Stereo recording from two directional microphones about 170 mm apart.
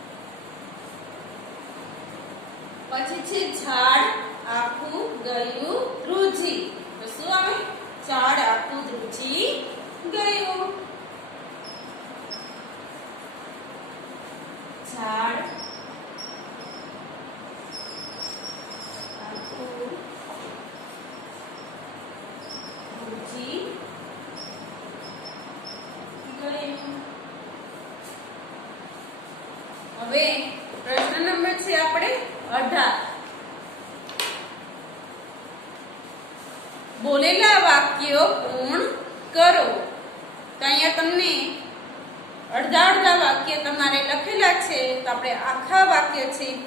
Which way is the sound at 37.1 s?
Centre (ahead or behind).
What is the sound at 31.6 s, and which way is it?
A woman's voice, 10° right (ahead or behind).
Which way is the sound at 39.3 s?
Centre (ahead or behind).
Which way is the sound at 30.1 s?
20° right (ahead or behind).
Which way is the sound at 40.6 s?
Centre (ahead or behind).